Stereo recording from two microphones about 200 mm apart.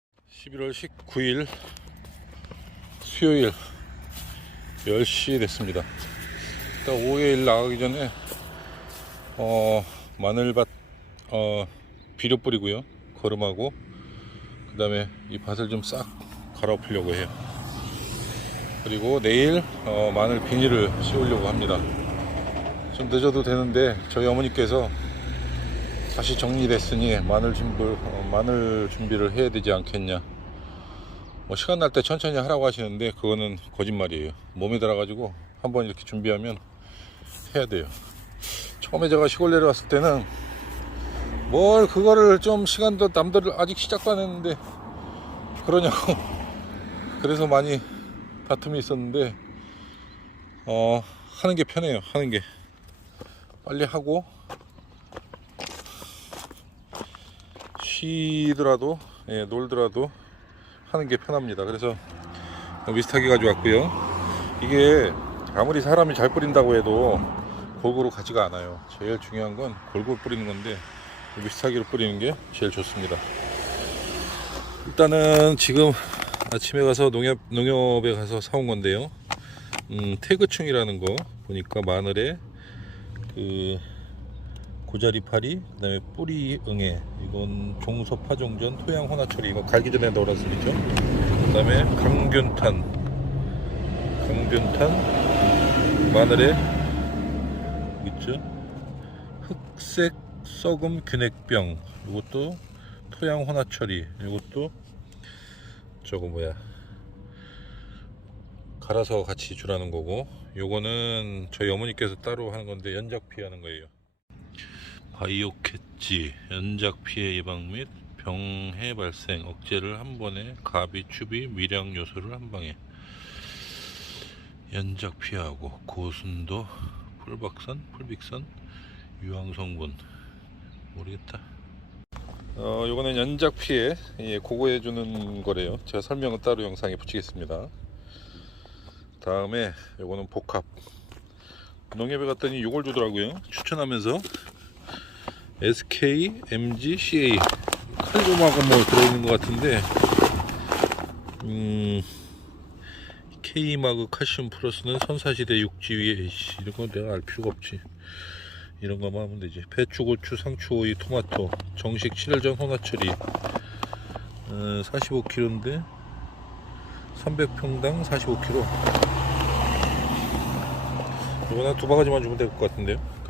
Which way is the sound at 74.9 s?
40° right (ahead or behind).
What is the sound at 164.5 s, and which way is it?
Speech, 15° right (ahead or behind).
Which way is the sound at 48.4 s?
10° right (ahead or behind).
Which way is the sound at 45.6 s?
Centre (ahead or behind).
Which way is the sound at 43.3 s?
5° left (ahead or behind).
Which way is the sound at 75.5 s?
10° right (ahead or behind).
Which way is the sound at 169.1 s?
40° left (ahead or behind).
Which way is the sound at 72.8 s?
40° right (ahead or behind).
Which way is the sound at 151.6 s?
5° right (ahead or behind).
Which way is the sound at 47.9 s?
75° left (ahead or behind).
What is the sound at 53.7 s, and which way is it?
Speech, 10° right (ahead or behind).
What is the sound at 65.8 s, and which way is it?
Speech, 30° right (ahead or behind).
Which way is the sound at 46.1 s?
40° left (ahead or behind).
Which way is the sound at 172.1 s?
10° left (ahead or behind).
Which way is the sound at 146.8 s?
5° left (ahead or behind).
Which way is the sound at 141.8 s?
Centre (ahead or behind).